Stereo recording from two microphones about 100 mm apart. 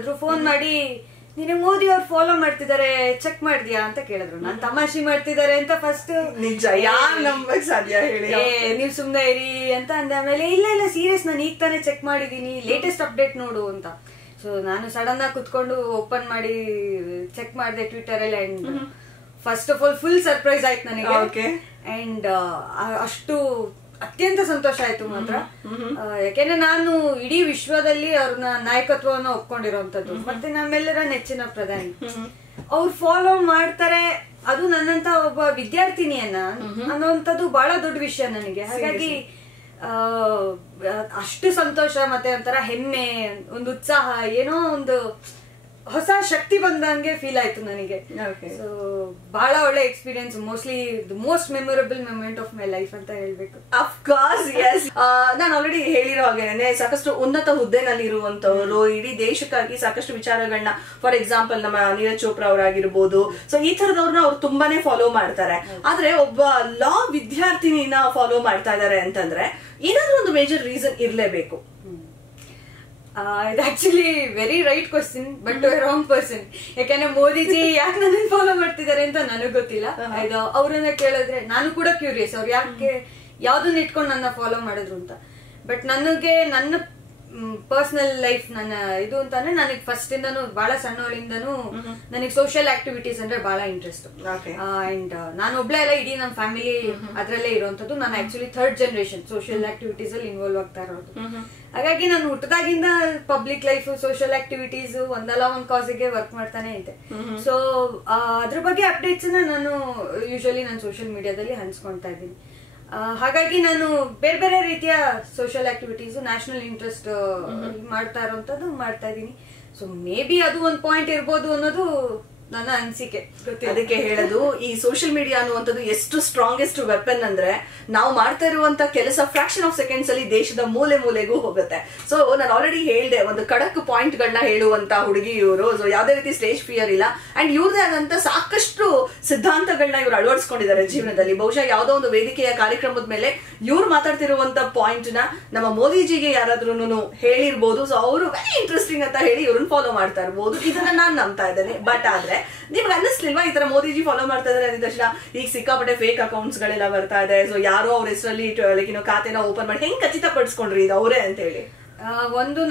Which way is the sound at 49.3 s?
15° left (ahead or behind).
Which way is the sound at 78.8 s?
15° left (ahead or behind).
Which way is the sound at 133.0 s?
10° right (ahead or behind).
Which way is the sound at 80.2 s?
15° left (ahead or behind).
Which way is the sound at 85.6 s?
10° left (ahead or behind).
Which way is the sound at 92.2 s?
15° left (ahead or behind).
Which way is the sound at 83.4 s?
15° left (ahead or behind).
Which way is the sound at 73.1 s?
15° left (ahead or behind).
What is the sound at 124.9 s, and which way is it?
A woman's voice, 10° right (ahead or behind).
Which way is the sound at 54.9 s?
10° right (ahead or behind).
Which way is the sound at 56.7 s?
5° right (ahead or behind).